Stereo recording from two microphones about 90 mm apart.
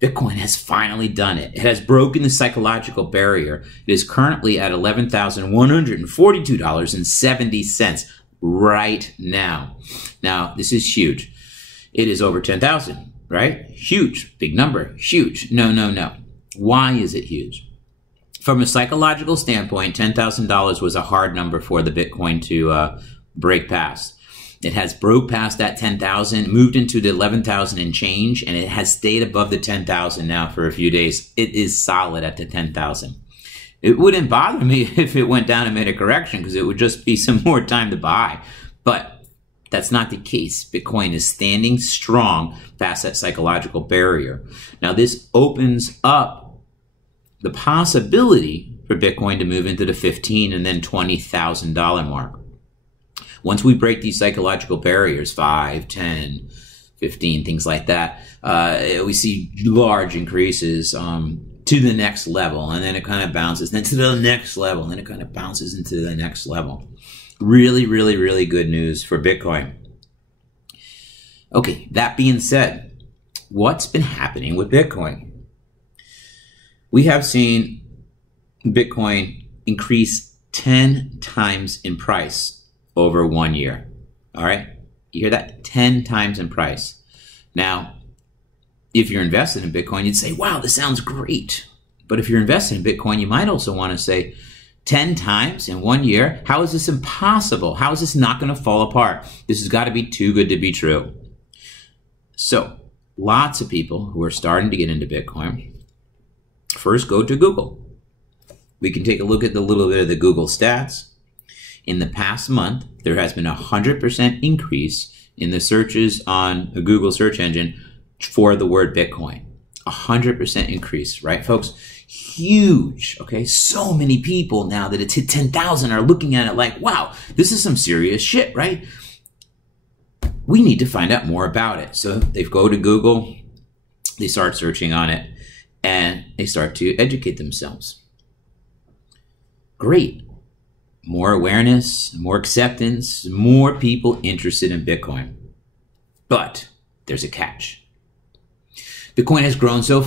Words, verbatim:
Bitcoin has finally done it. It has broken the psychological barrier. It is currently at eleven thousand one hundred forty-two dollars and seventy cents right now. Now, this is huge. It is over ten thousand, right? Huge, big number, huge. No, no, no. Why is it huge? From a psychological standpoint, ten thousand dollars was a hard number for the Bitcoin to uh, break past. It has broke past that ten thousand, moved into the eleven thousand and change, and it has stayed above the ten thousand now for a few days. It is solid at the ten thousand. It wouldn't bother me if it went down and made a correction because it would just be some more time to buy. But that's not the case. Bitcoin is standing strong past that psychological barrier. Now, this opens up the possibility for Bitcoin to move into the fifteen thousand and then twenty thousand dollar mark. Once we break these psychological barriers, five, ten, fifteen, things like that, uh, we see large increases um, to the next level, and then it kind of bounces, then to the next level, and then it kind of bounces into the next level. Really, really, really good news for Bitcoin. Okay, that being said, what's been happening with Bitcoin? We have seen Bitcoin increase ten times in price over one year. All right, you hear that? ten times in price. Now, if you're invested in Bitcoin, you'd say, wow, this sounds great. But if you're invested in Bitcoin, you might also want to say, ten times in one year? How is this impossible? How is this not going to fall apart? This has got to be too good to be true. So, lots of people who are starting to get into Bitcoin, first go to Google. We can take a look at the little bit of the Google stats. In the past month, there has been a one hundred percent increase in the searches on a Google search engine for the word Bitcoin. one hundred percent increase, right, folks? Huge, okay? So many people now that it's hit ten thousand are looking at it like, wow, this is some serious shit, right? We need to find out more about it. So they go to Google, they start searching on it, and they start to educate themselves. Great. More awareness, more acceptance, more people interested in Bitcoin. But there's a catch. Bitcoin has grown so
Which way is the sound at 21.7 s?
30° left (ahead or behind).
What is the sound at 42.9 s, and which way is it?
Speech, 30° left (ahead or behind).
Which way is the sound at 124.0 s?
30° left (ahead or behind).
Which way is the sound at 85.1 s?
30° left (ahead or behind).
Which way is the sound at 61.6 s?
30° left (ahead or behind).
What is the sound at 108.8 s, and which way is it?
Speech, 30° left (ahead or behind).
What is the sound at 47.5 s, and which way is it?
Speech, 30° left (ahead or behind).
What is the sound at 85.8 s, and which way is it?
Speech, 30° left (ahead or behind).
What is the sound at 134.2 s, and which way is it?
Speech, 30° left (ahead or behind).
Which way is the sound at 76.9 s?
30° left (ahead or behind).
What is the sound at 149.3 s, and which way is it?
Speech, 30° left (ahead or behind).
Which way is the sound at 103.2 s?
30° left (ahead or behind).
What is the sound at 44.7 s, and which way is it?
Speech, 30° left (ahead or behind).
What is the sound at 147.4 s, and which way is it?
Speech, 30° left (ahead or behind).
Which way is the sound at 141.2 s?
30° left (ahead or behind).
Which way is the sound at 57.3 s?
30° left (ahead or behind).